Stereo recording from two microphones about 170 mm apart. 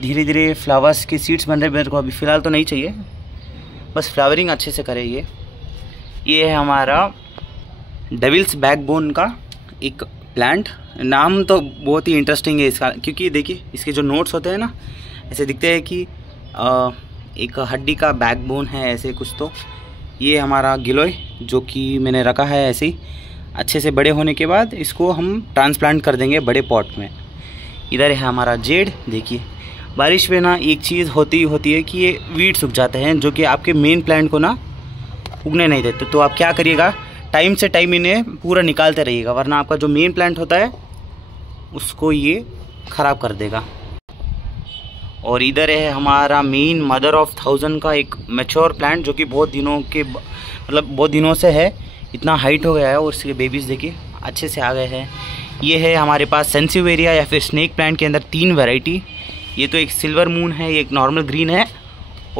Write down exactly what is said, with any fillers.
धीरे धीरे फ्लावर्स के सीड्स बन रहे मेरे को, अभी फ़िलहाल तो नहीं चाहिए, बस फ्लावरिंग अच्छे से करे। ये ये है हमारा डेविल्स बैकबोन का एक प्लांट। नाम तो बहुत ही इंटरेस्टिंग है इसका, क्योंकि देखिए इसके जो नोट्स होते हैं ना ऐसे दिखते हैं कि आ, एक हड्डी का बैकबोन है ऐसे कुछ। तो ये हमारा गिलोय जो कि मैंने रखा है ऐसे ही, अच्छे से बड़े होने के बाद इसको हम ट्रांसप्लांट कर देंगे बड़े पॉट में। इधर है हमारा जेड। देखिए बारिश में ना एक चीज़ होती होती है कि ये वीड सूख जाते हैं जो कि आपके मेन प्लांट को ना उगने नहीं देते। तो आप क्या करिएगा, टाइम से टाइम इन्हें पूरा निकालते रहिएगा, वरना आपका जो मेन प्लांट होता है उसको ये ख़राब कर देगा। और इधर है हमारा मेन मदर ऑफ थाउजेंड का एक मैच्योर प्लांट जो कि बहुत दिनों के मतलब बहुत दिनों से है, इतना हाइट हो गया है और इसके बेबीज़ देखिए अच्छे से आ गए हैं। ये है हमारे पास सेंसिवेरिया या फिर स्नेक प्लांट के अंदर तीन वैरायटी। ये तो एक सिल्वर मून है, एक नॉर्मल ग्रीन है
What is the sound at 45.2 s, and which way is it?
Speech, centre (ahead or behind).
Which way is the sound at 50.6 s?
Centre (ahead or behind).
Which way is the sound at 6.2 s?
10° left (ahead or behind).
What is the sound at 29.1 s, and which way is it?
Speech, 10° left (ahead or behind).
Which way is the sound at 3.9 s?
20° left (ahead or behind).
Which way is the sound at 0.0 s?
15° left (ahead or behind).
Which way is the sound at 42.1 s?
Centre (ahead or behind).